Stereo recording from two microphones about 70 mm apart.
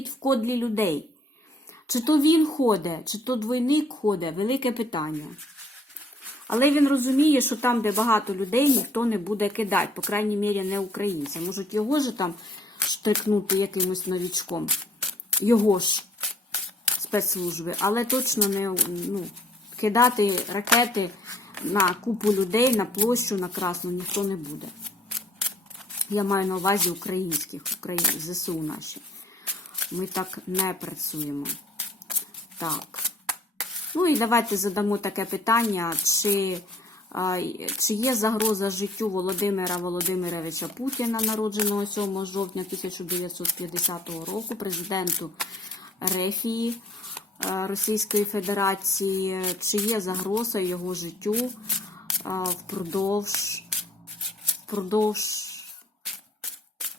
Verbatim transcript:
в кодлі людей. Чи то він ходить, чи то двойник ходить, велике питання. Але він розуміє, що там, де багато людей, ніхто не буде кидати, по крайній мірі, не українці. Можуть його ж там штрикнути якимось новічком. Його ж спецслужби. Але точно не, ну, кидати ракети на купу людей, на площу, на Красну ніхто не буде. Я маю на увазі українських, ЗСУ наші. Ми так не працюємо. Так. Ну і давайте задамо таке питання, чи, чи є загроза життю Володимира Володимировича Путіна, народженого сьомого жовтня тисяча дев'ятсот п'ятдесятого року, президенту Рефії Російської Федерації, чи є загроза його життю впродовж, впродовж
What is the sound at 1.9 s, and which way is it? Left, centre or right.
Speech, left.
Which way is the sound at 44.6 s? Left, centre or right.
Left.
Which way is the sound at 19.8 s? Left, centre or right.
Left.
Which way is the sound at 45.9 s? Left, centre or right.
Left.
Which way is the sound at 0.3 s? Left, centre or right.
Left.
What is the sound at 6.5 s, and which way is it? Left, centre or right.
A woman's voice, left.